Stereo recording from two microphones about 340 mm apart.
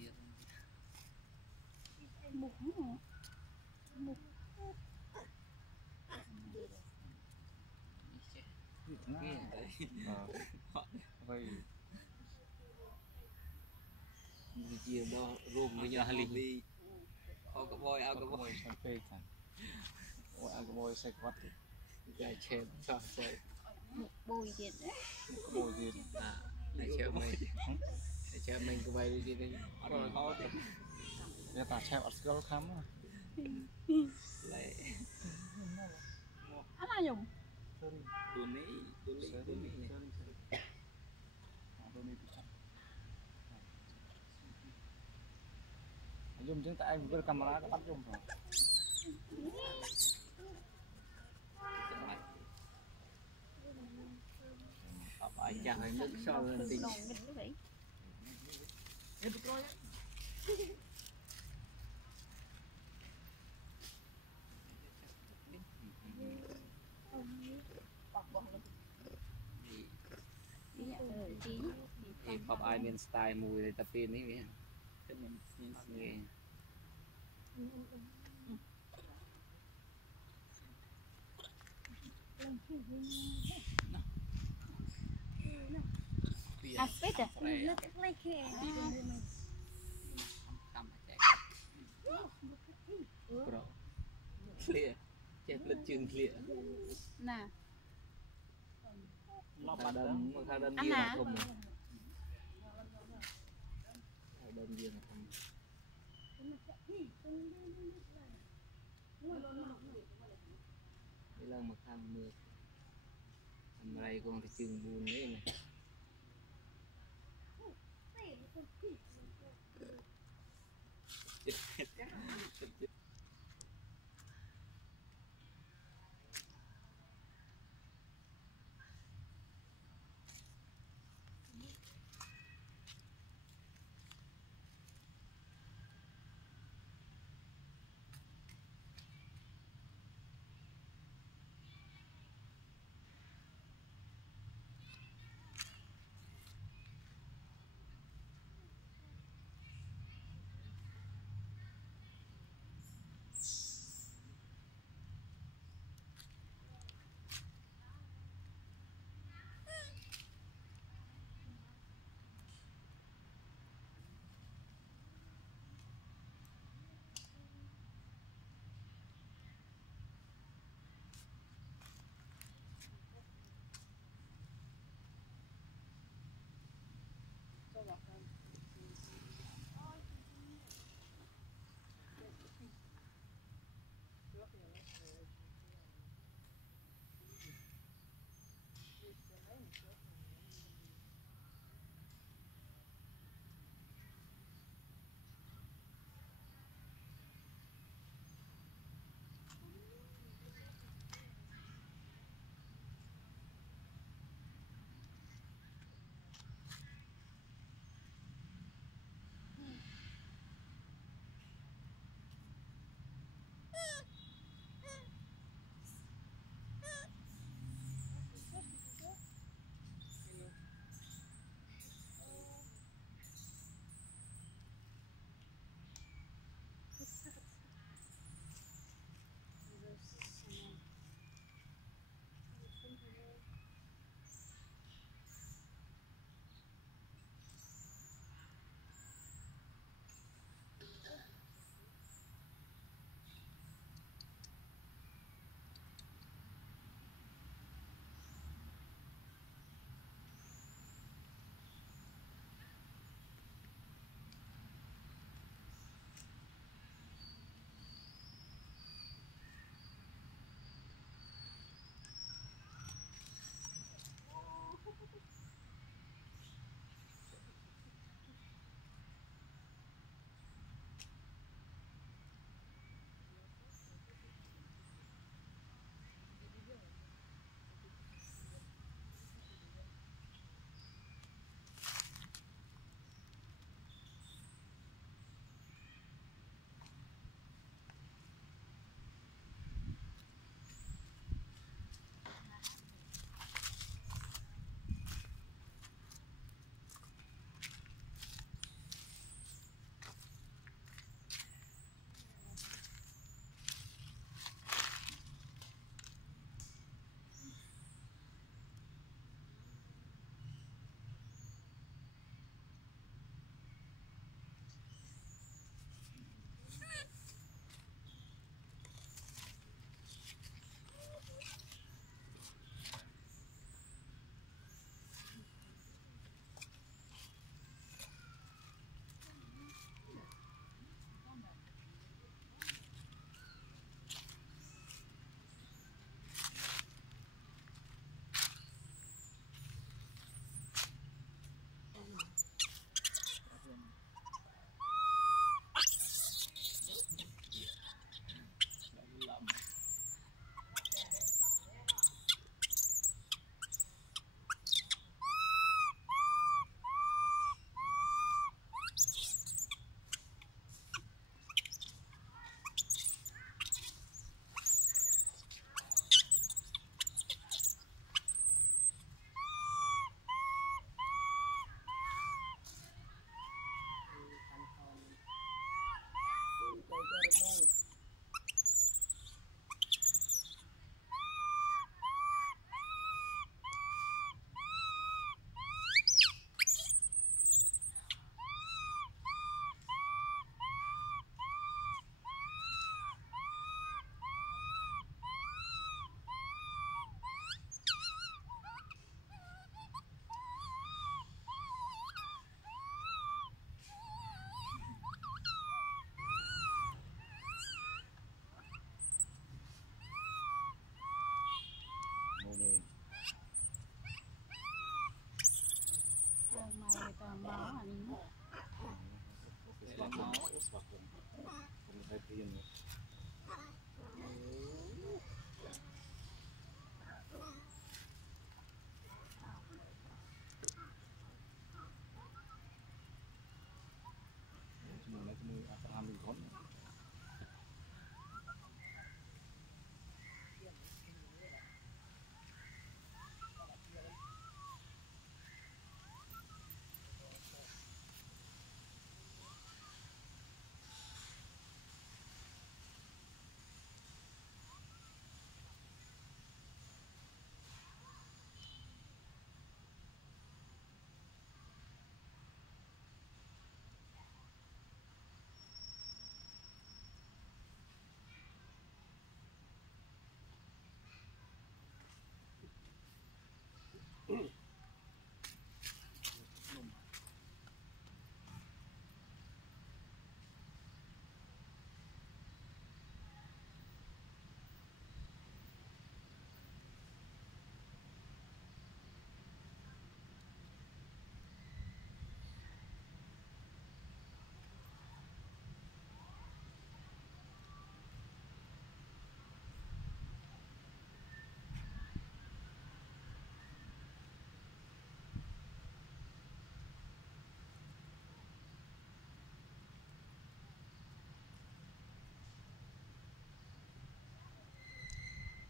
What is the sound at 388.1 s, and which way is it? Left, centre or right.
Cat, centre.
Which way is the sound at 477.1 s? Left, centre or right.
Centre.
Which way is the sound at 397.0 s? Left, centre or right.
Centre.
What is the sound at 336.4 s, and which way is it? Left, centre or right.
Crackle, centre.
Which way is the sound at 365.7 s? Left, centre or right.
Centre.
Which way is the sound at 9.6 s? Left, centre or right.
Right.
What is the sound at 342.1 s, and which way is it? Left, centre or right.
Dog, centre.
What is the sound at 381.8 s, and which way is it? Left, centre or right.
Dog, centre.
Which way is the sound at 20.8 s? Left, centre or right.
Centre.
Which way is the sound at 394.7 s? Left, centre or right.
Centre.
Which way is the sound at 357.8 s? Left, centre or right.
Centre.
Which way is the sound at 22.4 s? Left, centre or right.
Right.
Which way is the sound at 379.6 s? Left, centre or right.
Centre.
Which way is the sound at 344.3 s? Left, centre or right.
Centre.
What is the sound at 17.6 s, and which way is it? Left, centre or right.
Speech, right.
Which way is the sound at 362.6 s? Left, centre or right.
Centre.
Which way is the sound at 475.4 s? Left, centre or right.
Right.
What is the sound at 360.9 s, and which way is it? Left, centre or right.
Fowl, centre.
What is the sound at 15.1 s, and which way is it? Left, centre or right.
Speech, right.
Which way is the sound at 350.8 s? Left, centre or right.
Centre.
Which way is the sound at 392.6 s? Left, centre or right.
Centre.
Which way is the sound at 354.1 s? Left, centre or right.
Centre.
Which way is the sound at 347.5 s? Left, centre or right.
Centre.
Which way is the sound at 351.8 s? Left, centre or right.
Centre.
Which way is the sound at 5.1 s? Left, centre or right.
Centre.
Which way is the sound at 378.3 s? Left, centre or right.
Centre.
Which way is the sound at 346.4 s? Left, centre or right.
Centre.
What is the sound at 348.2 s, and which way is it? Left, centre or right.
Bird, centre.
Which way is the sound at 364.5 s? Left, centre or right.
Centre.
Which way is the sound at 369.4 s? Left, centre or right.
Centre.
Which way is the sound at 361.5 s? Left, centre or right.
Centre.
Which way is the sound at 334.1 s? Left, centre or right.
Centre.